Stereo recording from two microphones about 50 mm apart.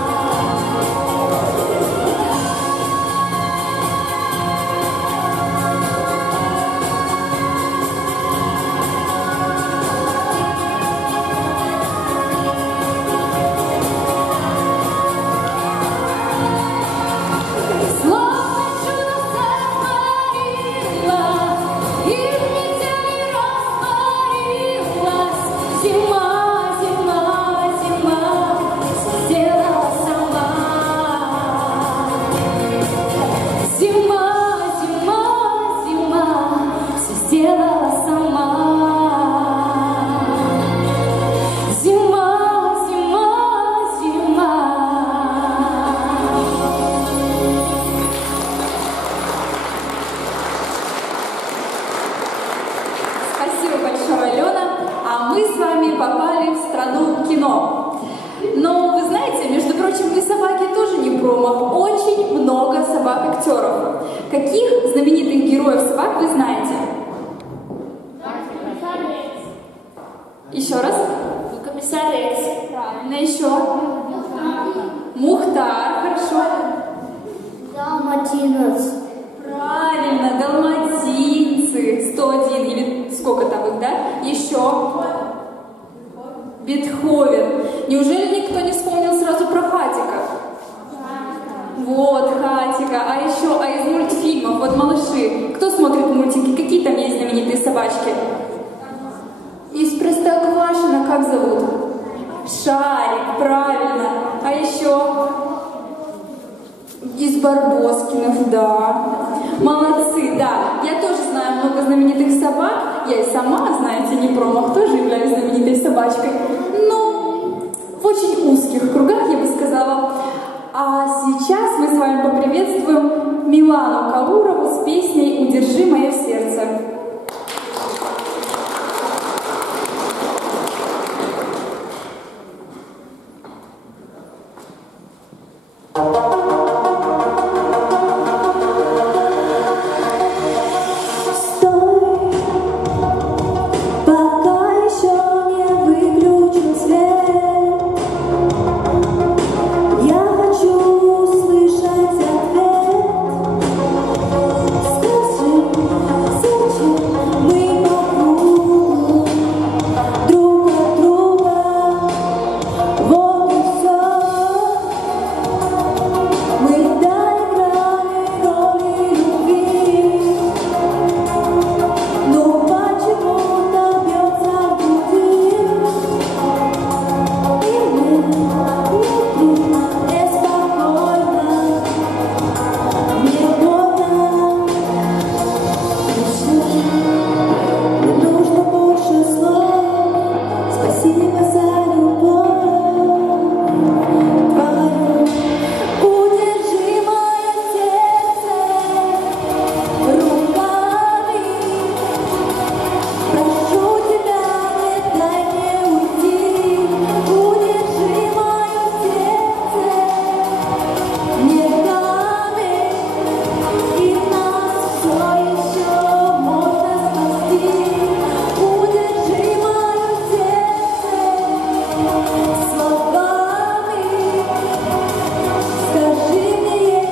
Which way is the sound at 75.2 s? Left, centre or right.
Centre.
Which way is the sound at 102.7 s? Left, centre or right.
Right.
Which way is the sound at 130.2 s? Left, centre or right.
Centre.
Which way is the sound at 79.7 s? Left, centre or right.
Centre.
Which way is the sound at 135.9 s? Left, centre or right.
Centre.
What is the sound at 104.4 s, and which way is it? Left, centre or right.
A woman's voice, centre.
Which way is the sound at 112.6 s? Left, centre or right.
Centre.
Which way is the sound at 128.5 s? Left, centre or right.
Centre.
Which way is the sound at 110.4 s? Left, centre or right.
Centre.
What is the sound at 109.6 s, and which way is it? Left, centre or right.
A woman's voice, centre.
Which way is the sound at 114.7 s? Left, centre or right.
Right.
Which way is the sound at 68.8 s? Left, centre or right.
Centre.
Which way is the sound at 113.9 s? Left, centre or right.
Centre.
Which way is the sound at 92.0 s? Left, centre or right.
Centre.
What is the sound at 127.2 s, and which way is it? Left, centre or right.
Tap, centre.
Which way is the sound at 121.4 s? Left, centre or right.
Right.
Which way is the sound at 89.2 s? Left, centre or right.
Centre.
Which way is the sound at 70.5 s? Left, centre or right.
Centre.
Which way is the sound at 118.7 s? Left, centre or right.
Centre.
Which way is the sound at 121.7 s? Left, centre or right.
Centre.